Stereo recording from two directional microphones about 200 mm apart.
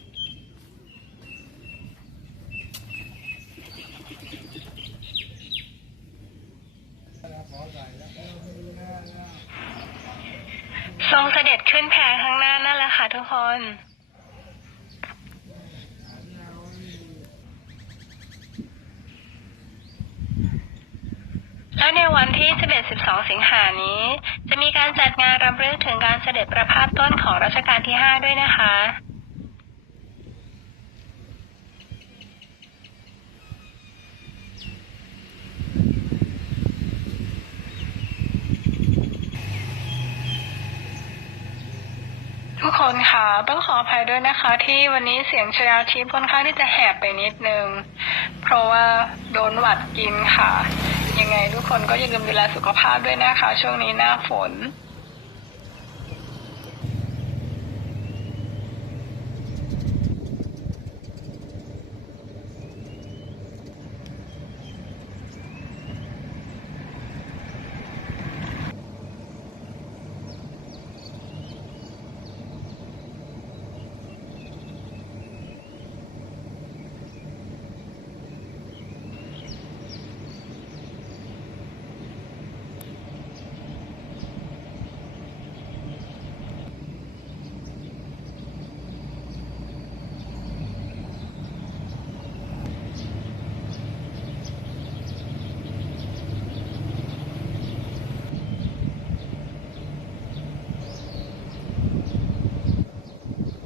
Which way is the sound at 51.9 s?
30° left (ahead or behind).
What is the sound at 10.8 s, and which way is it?
Telephone, 30° left (ahead or behind).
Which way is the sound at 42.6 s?
25° left (ahead or behind).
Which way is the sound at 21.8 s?
35° left (ahead or behind).